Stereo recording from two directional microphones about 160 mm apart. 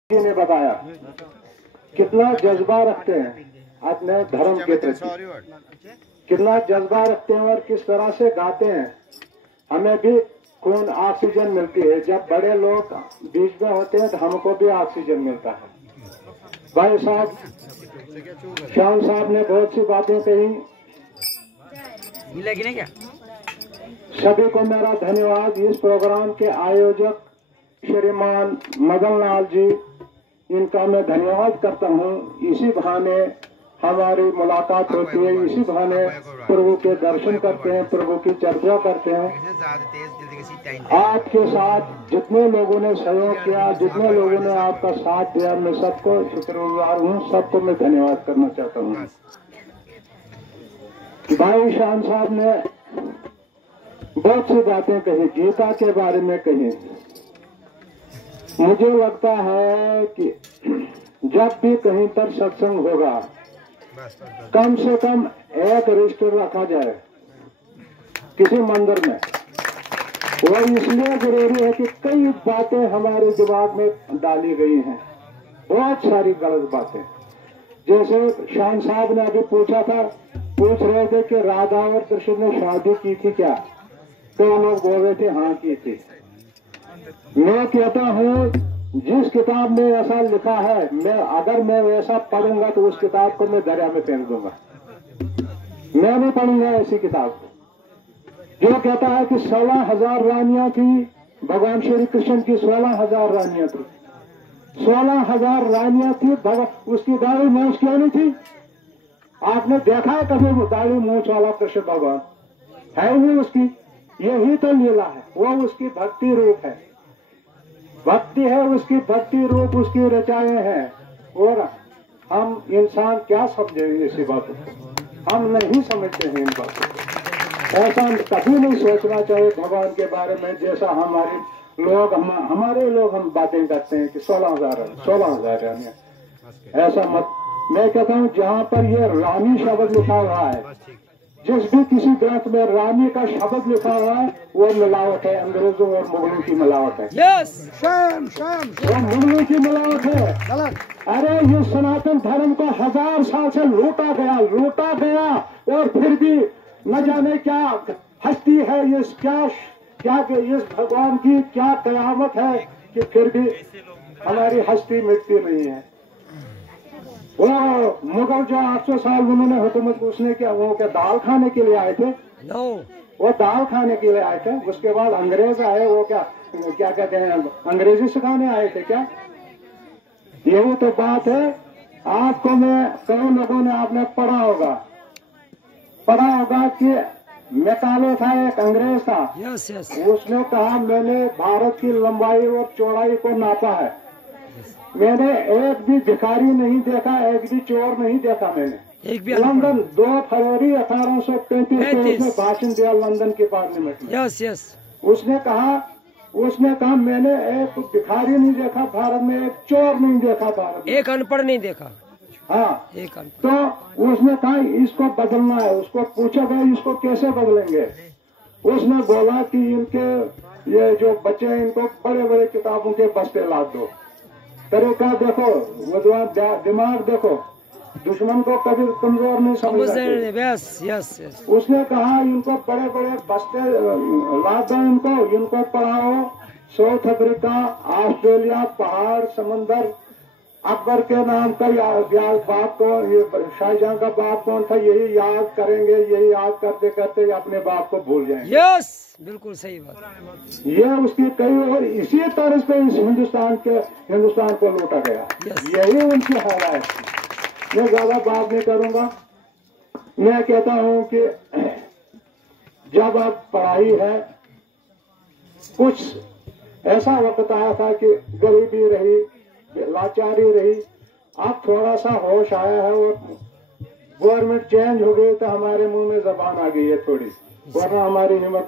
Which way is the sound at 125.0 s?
35° left (ahead or behind).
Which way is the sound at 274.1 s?
40° right (ahead or behind).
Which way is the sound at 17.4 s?
10° right (ahead or behind).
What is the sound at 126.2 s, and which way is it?
Speech, 30° left (ahead or behind).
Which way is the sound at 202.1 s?
50° right (ahead or behind).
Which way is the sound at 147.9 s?
20° left (ahead or behind).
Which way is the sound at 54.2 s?
45° right (ahead or behind).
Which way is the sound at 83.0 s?
40° right (ahead or behind).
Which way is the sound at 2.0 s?
50° right (ahead or behind).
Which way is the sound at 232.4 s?
35° right (ahead or behind).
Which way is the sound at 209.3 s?
40° right (ahead or behind).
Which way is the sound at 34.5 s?
40° right (ahead or behind).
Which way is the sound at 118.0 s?
35° right (ahead or behind).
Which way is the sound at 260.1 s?
40° right (ahead or behind).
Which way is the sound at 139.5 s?
40° right (ahead or behind).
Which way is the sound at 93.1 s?
40° right (ahead or behind).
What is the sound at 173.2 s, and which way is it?
Speech, 40° right (ahead or behind).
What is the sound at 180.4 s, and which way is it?
Speech, 45° right (ahead or behind).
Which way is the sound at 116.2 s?
35° right (ahead or behind).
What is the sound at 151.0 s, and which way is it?
A man's voice, 40° right (ahead or behind).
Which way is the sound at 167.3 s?
45° right (ahead or behind).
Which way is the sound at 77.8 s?
45° right (ahead or behind).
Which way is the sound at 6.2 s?
45° right (ahead or behind).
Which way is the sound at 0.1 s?
50° right (ahead or behind).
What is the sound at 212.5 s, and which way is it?
A man's voice, 40° right (ahead or behind).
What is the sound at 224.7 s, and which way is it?
A man's voice, 40° right (ahead or behind).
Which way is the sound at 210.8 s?
10° left (ahead or behind).